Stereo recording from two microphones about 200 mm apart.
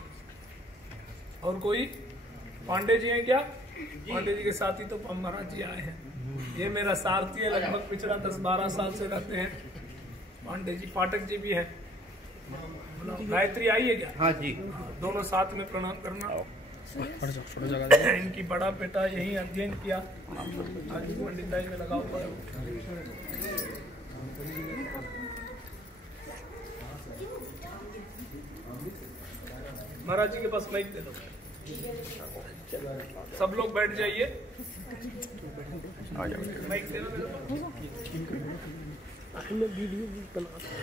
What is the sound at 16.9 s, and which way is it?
Speech, 55° left (ahead or behind).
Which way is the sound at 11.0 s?
15° right (ahead or behind).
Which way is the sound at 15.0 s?
10° right (ahead or behind).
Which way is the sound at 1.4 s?
25° right (ahead or behind).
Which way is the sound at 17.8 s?
Centre (ahead or behind).